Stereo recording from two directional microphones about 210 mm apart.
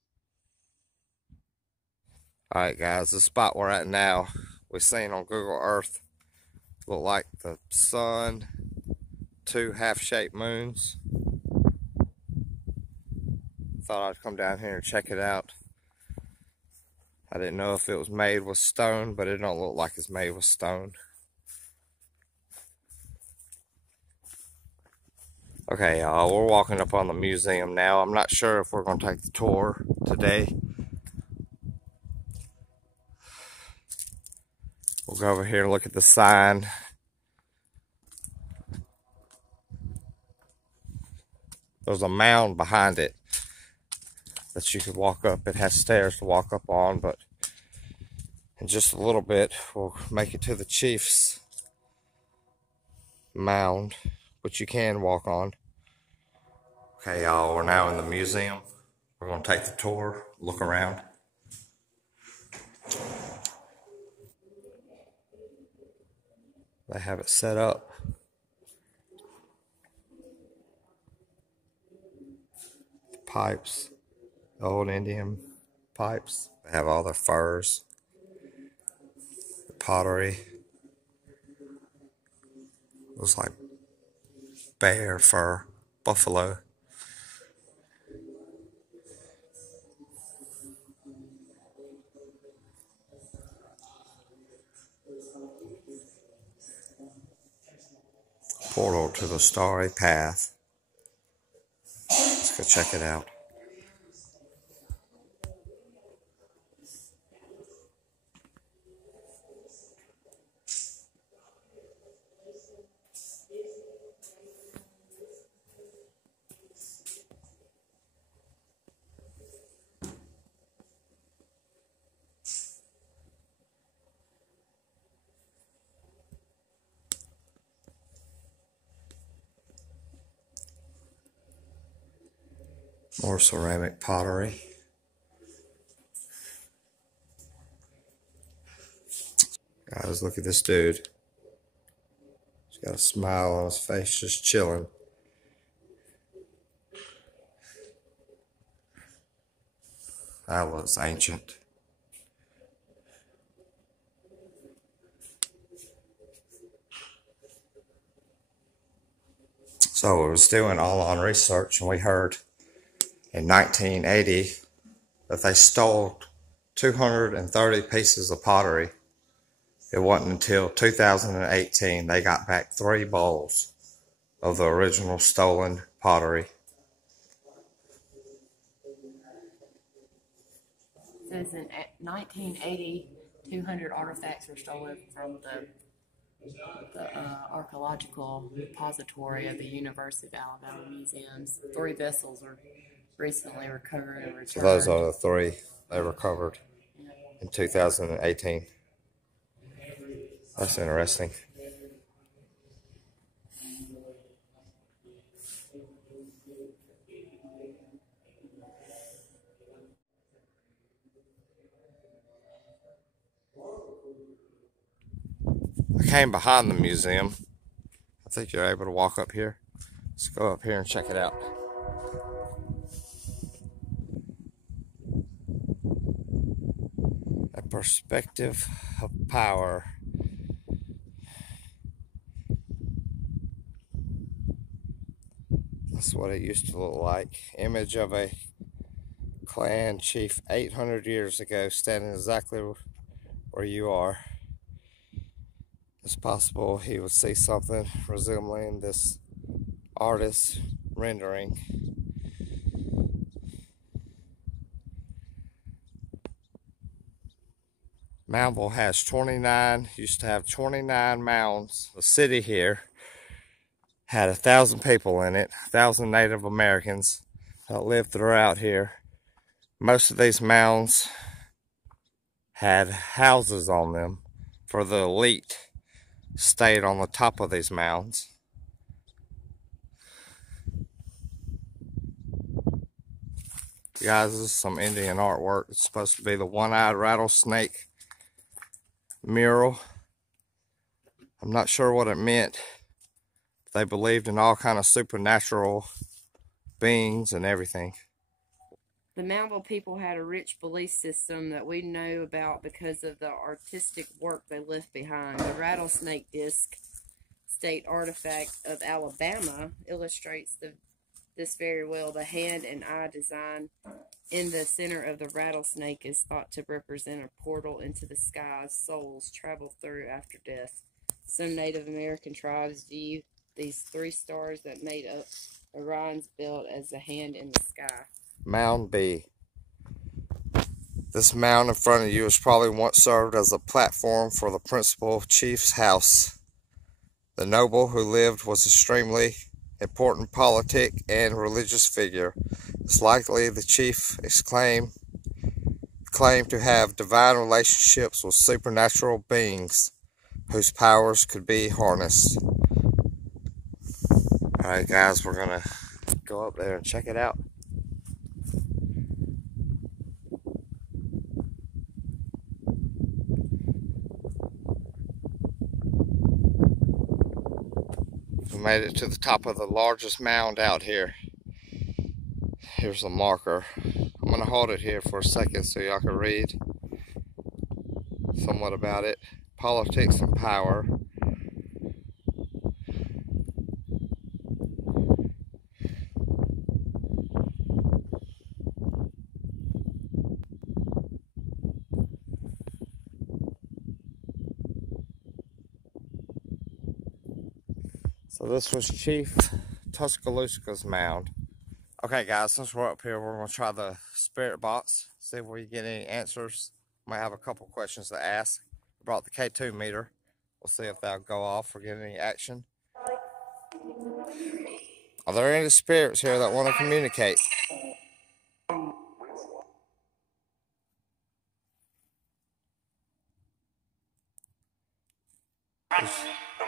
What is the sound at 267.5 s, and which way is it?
Speech, 15° left (ahead or behind).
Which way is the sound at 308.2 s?
50° right (ahead or behind).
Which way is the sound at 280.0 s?
5° right (ahead or behind).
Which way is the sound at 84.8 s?
Centre (ahead or behind).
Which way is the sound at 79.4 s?
Centre (ahead or behind).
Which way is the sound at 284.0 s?
Centre (ahead or behind).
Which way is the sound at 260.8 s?
5° left (ahead or behind).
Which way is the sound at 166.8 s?
5° right (ahead or behind).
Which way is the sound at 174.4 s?
5° left (ahead or behind).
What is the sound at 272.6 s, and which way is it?
Speech, 10° right (ahead or behind).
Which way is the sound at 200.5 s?
5° right (ahead or behind).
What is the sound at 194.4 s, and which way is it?
Speech, centre (ahead or behind).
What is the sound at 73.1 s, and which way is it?
Speech, centre (ahead or behind).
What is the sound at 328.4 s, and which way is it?
Speech, 15° left (ahead or behind).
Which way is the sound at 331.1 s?
5° left (ahead or behind).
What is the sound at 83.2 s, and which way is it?
Speech, 5° right (ahead or behind).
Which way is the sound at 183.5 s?
55° left (ahead or behind).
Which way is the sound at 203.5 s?
10° left (ahead or behind).